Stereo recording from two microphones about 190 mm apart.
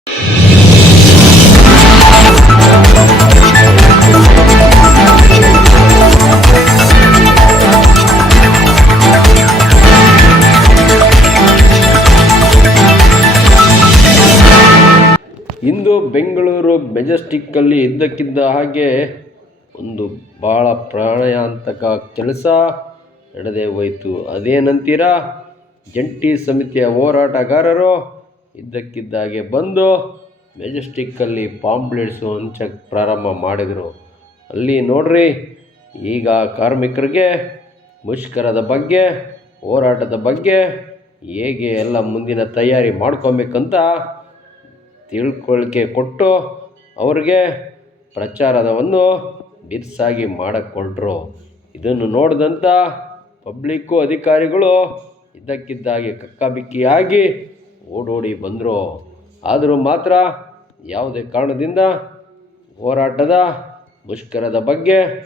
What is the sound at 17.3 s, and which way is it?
A man's voice, 10° right (ahead or behind).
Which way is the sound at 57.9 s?
35° left (ahead or behind).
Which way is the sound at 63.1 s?
5° right (ahead or behind).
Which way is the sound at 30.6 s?
35° left (ahead or behind).